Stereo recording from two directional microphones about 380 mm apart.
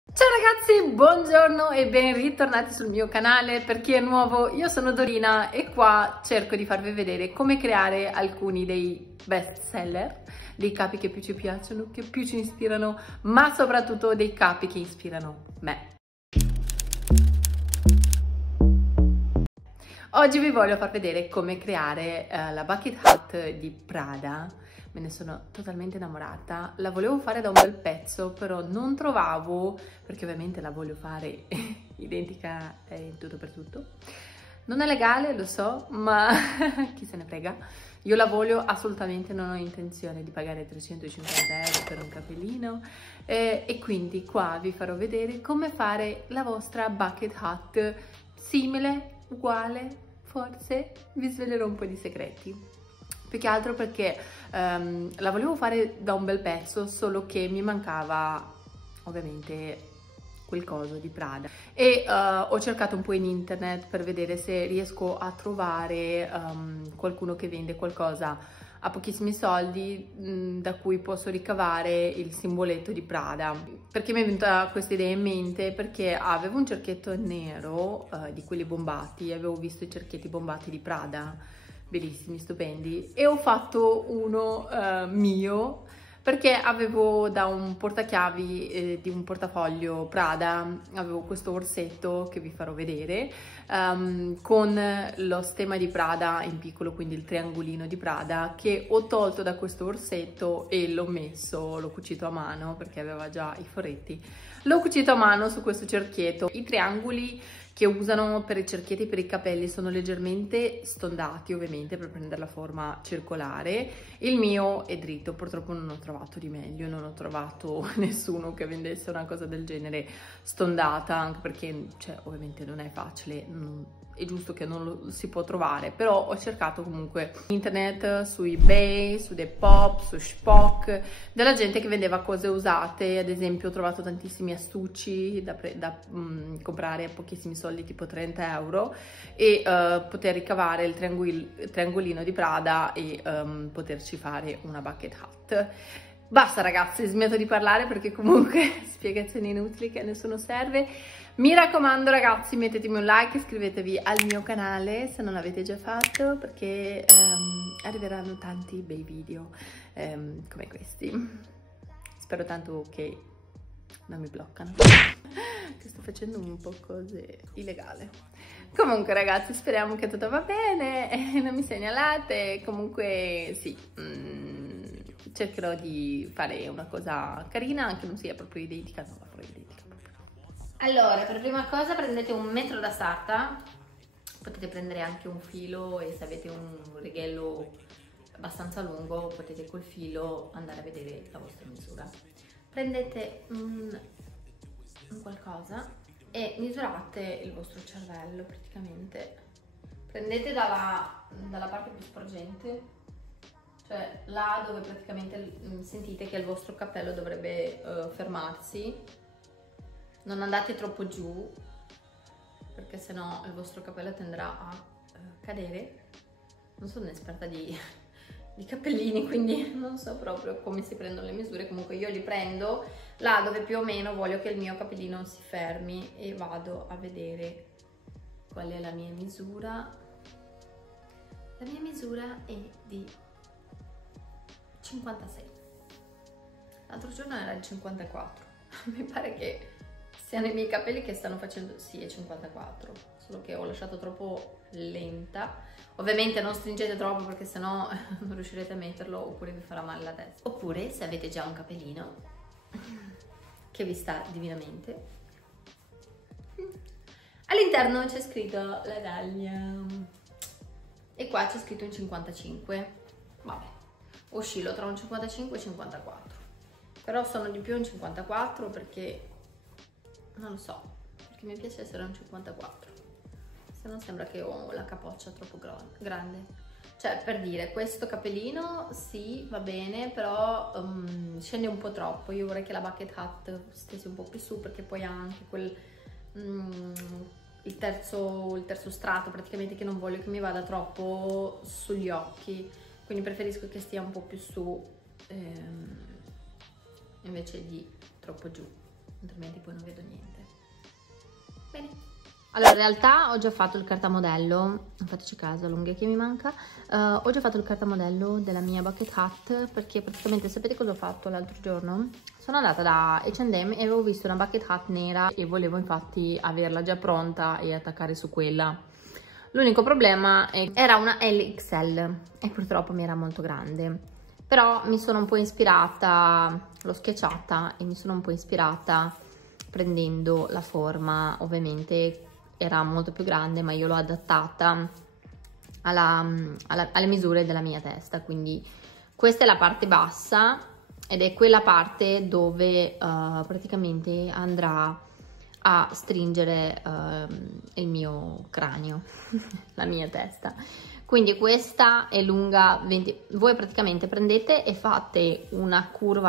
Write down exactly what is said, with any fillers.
Ciao ragazzi, buongiorno e ben ritornati sul mio canale. Per chi è nuovo, io sono Dorina e qua cerco di farvi vedere come creare alcuni dei best seller, dei capi che più ci piacciono, che più ci ispirano, ma soprattutto dei capi che ispirano me. Oggi vi voglio far vedere come creare uh, la bucket hat di Prada. Me ne sono totalmente innamorata, la volevo fare da un bel pezzo, però non trovavo, perché ovviamente la voglio fare identica in tutto per tutto. Non è legale, lo so, ma chi se ne frega. Io la voglio assolutamente, non ho intenzione di pagare trecentocinquanta euro per un capellino eh, e quindi qua vi farò vedere come fare la vostra bucket hat simile, uguale, forse vi svelerò un po' di segreti. Più che altro perché um, la volevo fare da un bel pezzo, solo che mi mancava ovviamente quel coso di Prada e uh, ho cercato un po' in internet per vedere se riesco a trovare um, qualcuno che vende qualcosa a pochissimi soldi mh, da cui posso ricavare il simboletto di Prada. Perché mi è venuta questa idea in mente? Perché avevo un cerchietto nero uh, di quelli bombati, avevo visto i cerchietti bombati di Prada, bellissimi, stupendi, e ho fatto uno uh, mio perché avevo da un portachiavi eh, di un portafoglio Prada, avevo questo orsetto che vi farò vedere um, con lo stemma di Prada in piccolo, quindi il triangolino di Prada, che ho tolto da questo orsetto e l'ho messo, l'ho cucito a mano perché aveva già i forretti, l'ho cucito a mano su questo cerchietto. I triangoli che usano per i cerchietti per i capelli sono leggermente stondati, ovviamente, per prendere la forma circolare. Il mio è dritto, purtroppo non ho trovato di meglio, non ho trovato nessuno che vendesse una cosa del genere stondata, anche perché, cioè, ovviamente non è facile, non, è giusto che non lo si può trovare, però ho cercato comunque in internet, su eBay, su Depop, su Shpock, della gente che vendeva cose usate. Ad esempio ho trovato tantissimi astucci da, da um, comprare a pochissimi soldi, tipo trenta euro, e uh, poter ricavare il triangol triangolino di Prada e um, poterci fare una bucket hat. Basta ragazzi, smetto di parlare perché comunque spiegazioni inutili che a nessuno serve. Mi raccomando ragazzi, mettetemi un like, iscrivetevi al mio canale se non l'avete già fatto, perché um, arriveranno tanti bei video um, come questi. Spero tanto che non mi bloccano, che sto facendo un po' cose illegale. Comunque ragazzi, speriamo che tutto va bene e non mi segnalate. Comunque sì, mm, cercherò di fare una cosa carina, anche non sia proprio identica, no, proprio identica. Allora, per prima cosa prendete un metro da sarta, potete prendere anche un filo, e se avete un righello abbastanza lungo potete col filo andare a vedere la vostra misura. prendete un, un qualcosa e misurate il vostro cervello praticamente. Prendete dalla, dalla parte più sporgente, cioè là dove praticamente sentite che il vostro cappello dovrebbe uh, fermarsi. Non andate troppo giù, perché sennò il vostro cappello tenderà a uh, cadere. Non sono un'esperta di, di cappellini, quindi non so proprio come si prendono le misure. Comunque io li prendo là dove più o meno voglio che il mio cappellino si fermi e vado a vedere qual è la mia misura. La mia misura è di cinquantasei. L'altro giorno era di cinquantaquattro. Mi pare che siano i miei capelli che stanno facendo... Sì, è cinquantaquattro, solo che ho lasciato troppo lenta. Ovviamente non stringete troppo perché sennò non riuscirete a metterlo oppure vi farà male la testa. Oppure se avete già un capellino che vi sta divinamente, all'interno c'è scritto la taglia e qua c'è scritto un cinquantacinque. Vabbè, oscillo tra un cinquantacinque e cinquantaquattro, però sono di più un cinquantaquattro perché non lo so, perché mi piace essere un cinquantaquattro, se non sembra che ho la capoccia troppo grande. Cioè, per dire, questo capellino sì, va bene, però um, scende un po' troppo. Io vorrei che la bucket hat stesse un po' più su, perché poi ha anche quel um, il terzo, il terzo strato praticamente che non voglio che mi vada troppo sugli occhi, quindi preferisco che stia un po' più su ehm, invece di troppo giù, altrimenti poi non vedo niente. Bene, allora in realtà ho già fatto il cartamodello, fateci caso all'unghia che mi manca, uh, ho già fatto il cartamodello della mia bucket hat, perché praticamente sapete cosa ho fatto l'altro giorno? Sono andata da H and M e avevo visto una bucket hat nera e volevo infatti averla già pronta e attaccare su quella. L'unico problema è che era una L X L e purtroppo mi era molto grande, però mi sono un po' ispirata, l'ho schiacciata e mi sono un po' ispirata prendendo la forma. Ovviamente era molto più grande, ma io l'ho adattata alla, alla, alle misure della mia testa, quindi questa è la parte bassa ed è quella parte dove uh, praticamente andrà a stringere uh, il mio cranio, la mia testa. Quindi questa è lunga venti. Voi praticamente prendete e fate una curva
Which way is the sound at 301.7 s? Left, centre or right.
Centre.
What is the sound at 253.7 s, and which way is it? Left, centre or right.
A woman's voice, centre.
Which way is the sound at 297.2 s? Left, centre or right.
Centre.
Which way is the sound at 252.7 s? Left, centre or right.
Centre.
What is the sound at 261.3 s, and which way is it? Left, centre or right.
A woman's voice, centre.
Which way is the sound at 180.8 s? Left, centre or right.
Centre.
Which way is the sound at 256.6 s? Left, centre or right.
Centre.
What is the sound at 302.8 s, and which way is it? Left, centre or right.
A woman's voice, centre.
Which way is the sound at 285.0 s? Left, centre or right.
Centre.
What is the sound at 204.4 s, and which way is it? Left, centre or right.
A woman's voice, centre.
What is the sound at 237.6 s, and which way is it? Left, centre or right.
A woman's voice, centre.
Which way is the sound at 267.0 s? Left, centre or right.
Centre.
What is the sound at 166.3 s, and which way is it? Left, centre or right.
A woman's voice, centre.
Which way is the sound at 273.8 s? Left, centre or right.
Centre.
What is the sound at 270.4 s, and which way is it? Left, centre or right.
A woman's voice, centre.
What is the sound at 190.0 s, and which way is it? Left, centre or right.
A woman's voice, centre.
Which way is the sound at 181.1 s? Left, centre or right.
Centre.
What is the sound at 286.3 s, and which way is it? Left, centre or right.
Speech, centre.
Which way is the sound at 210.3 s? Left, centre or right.
Centre.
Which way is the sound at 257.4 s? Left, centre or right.
Centre.